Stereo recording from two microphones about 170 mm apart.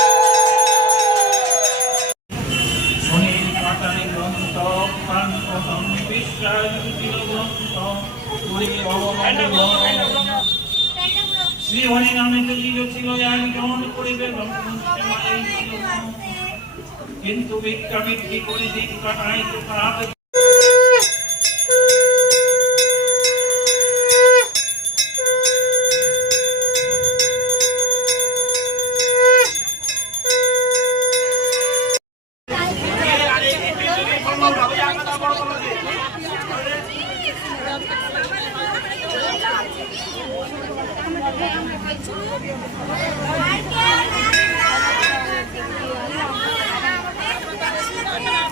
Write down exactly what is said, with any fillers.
শ্রী হরি নামে চলিল ছিল জ্ঞান গ্রহণ করিবে কিন্তু ভিক্ষা বিক্রি করে দিন কাটাই তো খারাপ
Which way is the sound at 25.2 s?
50° left (ahead or behind).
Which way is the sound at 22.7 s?
45° left (ahead or behind).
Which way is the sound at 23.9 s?
50° left (ahead or behind).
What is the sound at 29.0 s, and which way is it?
Bell, 50° left (ahead or behind).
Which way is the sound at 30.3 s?
45° left (ahead or behind).